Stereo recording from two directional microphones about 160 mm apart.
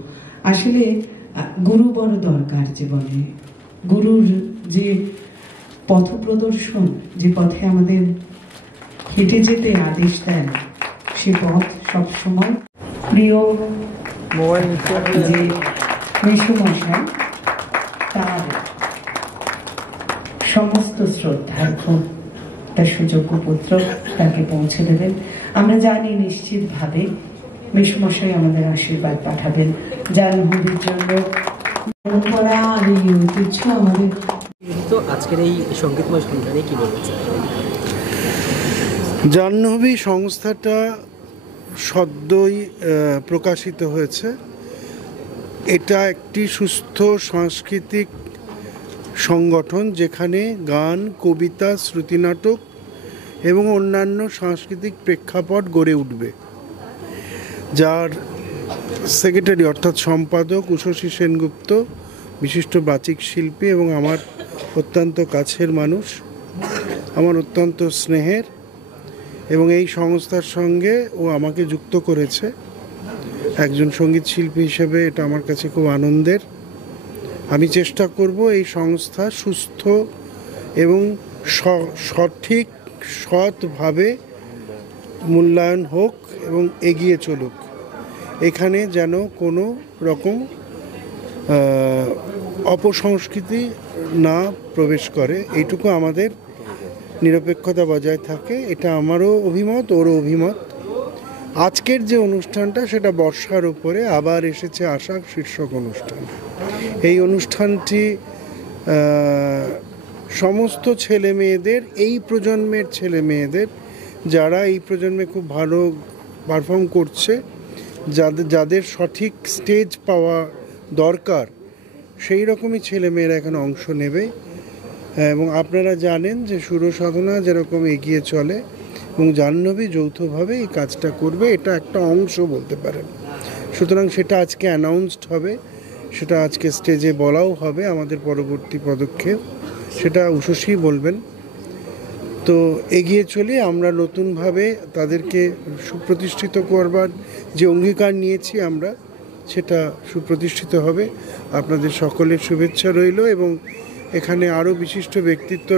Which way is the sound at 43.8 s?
25° right (ahead or behind).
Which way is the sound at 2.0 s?
10° left (ahead or behind).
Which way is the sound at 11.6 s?
10° left (ahead or behind).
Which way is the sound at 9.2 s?
10° left (ahead or behind).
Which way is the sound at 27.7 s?
15° left (ahead or behind).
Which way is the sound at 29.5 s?
10° left (ahead or behind).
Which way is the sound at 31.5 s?
10° left (ahead or behind).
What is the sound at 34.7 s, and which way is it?
Speech, 30° right (ahead or behind).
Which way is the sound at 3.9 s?
15° left (ahead or behind).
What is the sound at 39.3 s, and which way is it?
Speech, 15° right (ahead or behind).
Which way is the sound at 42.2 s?
20° right (ahead or behind).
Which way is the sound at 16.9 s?
10° left (ahead or behind).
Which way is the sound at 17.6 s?
10° left (ahead or behind).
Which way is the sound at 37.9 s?
20° right (ahead or behind).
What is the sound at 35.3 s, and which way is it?
Speech, 15° right (ahead or behind).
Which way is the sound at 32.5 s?
10° left (ahead or behind).